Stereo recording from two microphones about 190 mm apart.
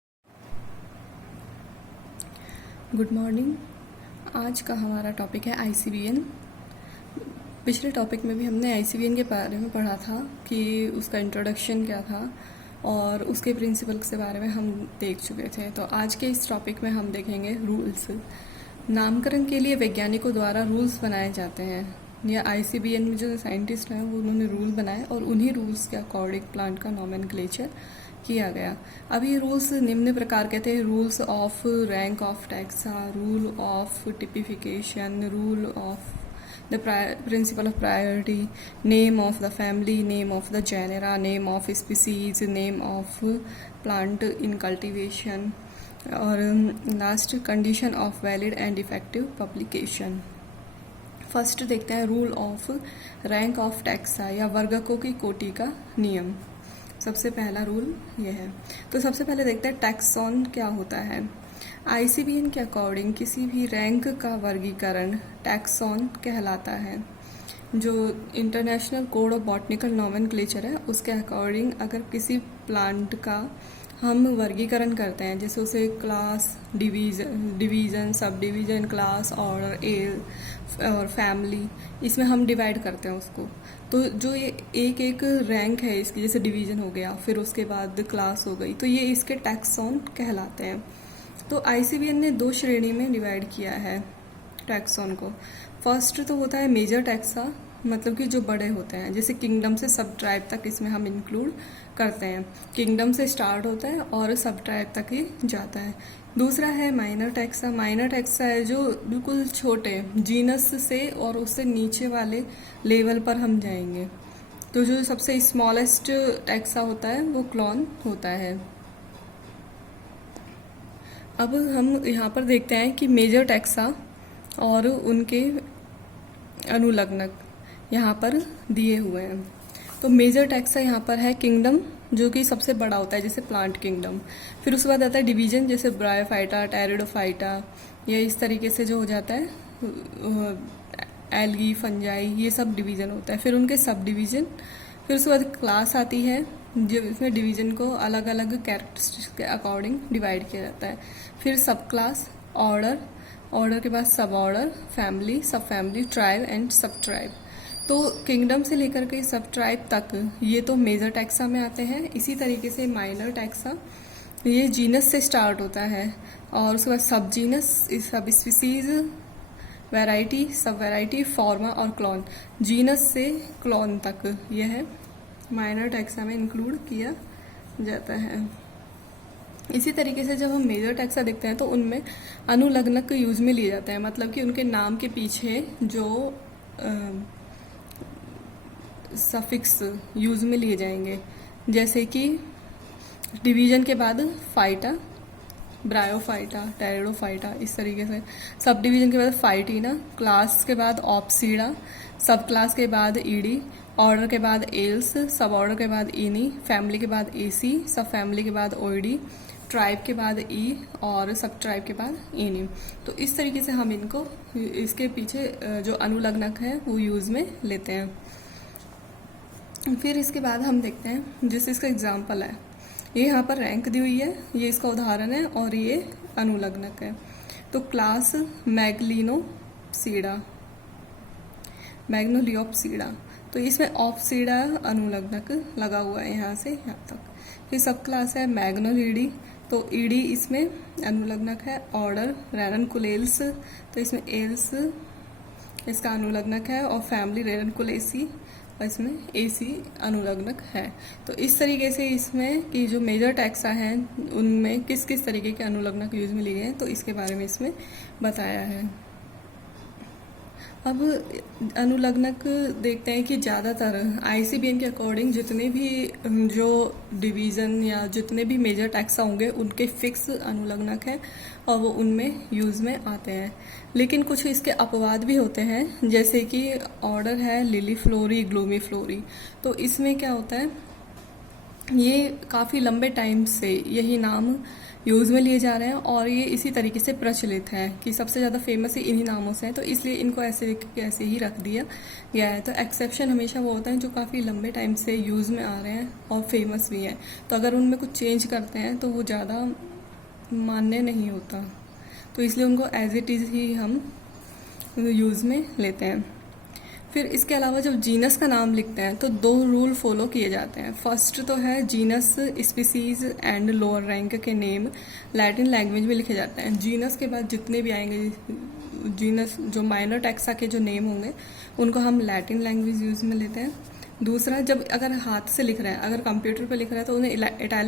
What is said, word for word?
Good morning. आज का हमारा टॉपिक है आई सी वी एन। पिछले टॉपिक में भी हमने आई सी वी एन के बारे में पढ़ा था कि उसका इंट्रोडक्शन क्या था और उसके प्रिंसिपल्स के बारे में हम देख चुके थे। तो आज के इस टॉपिक में हम देखेंगे रूल्स। नामकरण के लिए वैज्ञानिकों द्वारा रूल्स बनाए जाते हैं। यह आई सी वी एन में जो साइंटिस्ट हैं वो उन्होंने रूल बनाए और उन्हीं रूल्स के अकॉर्डिंग प्लांट का नॉमेनक्लेचर किया गया। अब ये रूल्स निम्न प्रकार के थे: rules of rank of taxa, rule of टिपिफिकेशन, rule of the principle of priority, name of the family, name of the genera, name of species, name of plant in cultivation और last condition of valid and effective publication. First देखते हैं rule of rank of taxa या वर्गकों की कोटि का नियम। सबसे पहला रूल यह है। तो सबसे पहले देखते हैं टैक्सॉन क्या होता है। आई सी वी एन के अकॉर्डिंग किसी भी रैंक का वर्गीकरण टैक्सॉन कहलाता है। जो international code of botanical nomenclature है उसके अकॉर्डिंग अगर किसी प्लांट का हम वर्गीकरण करते हैं, जैसे उसे class, division division sub division, class, order, L और फैमिली, इसमें हम डिवाइड करते हैं उसको। तो जो ये एक एक रैंक है इसकी, जैसे डिवीजन हो गया, फिर उसके बाद क्लास हो गई, तो ये इसके टैक्सॉन कहलाते हैं। तो आई सी वी एन ने दो श्रेणी में डिवाइड किया है टैक्सॉन को। फर्स्ट तो होता है मेजर टैक्सा, मतलब कि जो बड़े होते हैं, जैसे किंगडम से सब ट्राइब तक इसमें हम इंक्लूड करते हैं। किंगडम से स्टार्ट होता है और सब ट्राइब तक ही जाता है। दूसरा है माइनर टैक्सा। माइनर टैक्सा है जो बिल्कुल छोटे जीनस से और उससे नीचे वाले लेवल पर हम जाएंगे। तो जो सबसे स्मॉलेस्ट टैक्सा होता है वो क्लोन होता है। अब हम यहाँ पर देखते हैं कि मेजर टैक्सा और उनके अनुलग्नक यहाँ पर दिए हुए हैं। तो मेजर टैक्सा यहाँ पर है किंगडम, जो कि सबसे बड़ा होता है, जैसे प्लांट किंगडम। फिर उसके बाद आता है डिवीजन, जैसे ब्रायोफाइटा, टेरिडोफाइटा, या इस तरीके से जो हो जाता है एल्गी, फंजाई, ये सब डिवीजन होता है। फिर उनके सब डिवीजन। फिर उसके बाद क्लास आती है, जो इसमें डिवीजन को अलग अलग कैरेक्टरिस्टिक्स के अकॉर्डिंग डिवाइड किया जाता है। फिर सब क्लास, ऑर्डर, ऑर्डर के बाद सब ऑर्डर, फैमिली, सब फैमिली, ट्राइब एंड सब ट्राइब। तो किंगडम से लेकर के सब ट्राइब तक ये तो मेजर टैक्सा में आते हैं। इसी तरीके से माइनर टैक्सा ये जीनस से स्टार्ट होता है और उसके बाद सब जीनस, सब स्पीसीज, वैरायटी, सब वैरायटी, फॉर्मा और क्लोन। जीनस से क्लोन तक यह है माइनर टैक्सा में इंक्लूड किया जाता है। इसी तरीके से जब हम मेजर टैक्सा देखते हैं तो उनमें अनुलग्नक को यूज में लिए जाते हैं, मतलब कि उनके नाम के पीछे जो सफिक्स यूज में लिए जाएंगे, जैसे कि डिवीजन के बाद फाइटा, ब्रायोफाइटा, टेरिडोफाइटा, इस तरीके से। सब डिवीजन के बाद फाइटीना, क्लास के बाद ऑप्सीडा, सब क्लास के बाद ईडी, ऑर्डर के बाद एल्स, सब ऑर्डर के बाद इनी, फैमिली के बाद एसी, सब फैमिली के बाद ओइडी, ट्राइब के बाद ई और सब ट्राइब के बाद इनी। तो इस तरीके से हम इनको इसके पीछे जो अनुलग्नक है वो यूज में लेते हैं। फिर इसके बाद हम देखते हैं जिस इसका एग्जाम्पल है, ये यहाँ पर रैंक दी हुई है, ये इसका उदाहरण है और ये अनुलग्नक है। तो क्लास मैग्लिनोप्सीडा, मैग्नोलियोप्सीडा, तो इसमें ऑप्सीडा अनुलग्नक लगा हुआ है यहाँ से यहाँ तक। फिर सब क्लास है मैग्नोलीडी, तो ईडी इसमें अनुलग्नक है। ऑर्डर रेननकुलेल्स, तो इसमें एल्स इसका अनुलग्नक है और फैमिली रेननकुलेसी, इसमें एसी अनुलग्नक है। तो इस तरीके से इसमें कि जो मेजर टैक्सा हैं उनमें किस किस तरीके के अनुलग्नक यूज में लिए गए हैं तो इसके बारे में इसमें बताया है। अब अनुलग्नक देखते हैं कि ज़्यादातर आईसीबीएन के अकॉर्डिंग जितने भी जो डिवीज़न या जितने भी मेजर टैक्सा होंगे उनके फिक्स अनुलग्नक हैं और वो उनमें यूज़ में आते हैं। लेकिन कुछ इसके अपवाद भी होते हैं, जैसे कि ऑर्डर है लिलीफ्लोरी ग्लूमीफ्लोरी, तो इसमें क्या होता है, ये काफ़ी लंबे टाइम से यही नाम यूज़ में लिए जा रहे हैं और ये इसी तरीके से प्रचलित है कि सबसे ज़्यादा फेमस ही इन्हीं नामों से है, तो इसलिए इनको ऐसे ऐसे ही रख दिया गया है। तो एक्सेप्शन हमेशा वो होता है जो काफ़ी लंबे टाइम से यूज़ में आ रहे हैं और फेमस भी हैं, तो अगर उनमें कुछ चेंज करते हैं तो वो ज़्यादा मान्य नहीं होता, तो इसलिए उनको एज इट इज़ ही हम यूज़ में लेते हैं। फिर इसके अलावा जब जीनस का नाम लिखते हैं तो दो रूल फॉलो किए जाते हैं। फर्स्ट तो है genus, species and lower rank के नेम लैटिन लैंग्वेज में लिखे जाते हैं। जीनस के बाद जितने भी आएंगे जीनस जो माइनर टैक्सा के जो नेम होंगे उनको हम लैटिन लैंग्वेज यूज में लेते हैं। दूसरा, जब अगर हाथ से लिख रहे हैं, अगर कंप्यूटर पर लिख रहे हैं तो उन्हें इटैलिक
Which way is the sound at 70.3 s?
60° left (ahead or behind).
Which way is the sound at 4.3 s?
60° left (ahead or behind).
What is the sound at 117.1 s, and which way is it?
A woman's voice, 60° left (ahead or behind).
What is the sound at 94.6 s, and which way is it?
A woman's voice, 65° left (ahead or behind).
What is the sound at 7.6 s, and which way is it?
A woman's voice, 60° left (ahead or behind).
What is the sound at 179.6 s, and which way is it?
A woman's voice, 65° left (ahead or behind).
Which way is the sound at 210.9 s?
60° left (ahead or behind).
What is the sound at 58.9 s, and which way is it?
A woman's voice, 65° left (ahead or behind).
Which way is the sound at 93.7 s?
65° left (ahead or behind).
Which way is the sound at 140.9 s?
65° left (ahead or behind).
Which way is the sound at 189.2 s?
60° left (ahead or behind).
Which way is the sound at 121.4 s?
60° left (ahead or behind).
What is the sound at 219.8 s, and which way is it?
A woman's voice, 60° left (ahead or behind).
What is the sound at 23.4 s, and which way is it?
A woman's voice, 60° left (ahead or behind).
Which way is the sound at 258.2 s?
60° left (ahead or behind).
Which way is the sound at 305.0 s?
65° left (ahead or behind).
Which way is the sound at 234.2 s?
60° left (ahead or behind).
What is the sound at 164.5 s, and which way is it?
A woman's voice, 60° left (ahead or behind).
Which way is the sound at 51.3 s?
65° left (ahead or behind).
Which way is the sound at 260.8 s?
60° left (ahead or behind).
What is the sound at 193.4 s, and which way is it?
A woman's voice, 65° left (ahead or behind).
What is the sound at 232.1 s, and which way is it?
A woman's voice, 60° left (ahead or behind).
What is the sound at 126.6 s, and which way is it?
A woman's voice, 65° left (ahead or behind).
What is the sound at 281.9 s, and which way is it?
A woman's voice, 60° left (ahead or behind).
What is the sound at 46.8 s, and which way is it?
A woman's voice, 65° left (ahead or behind).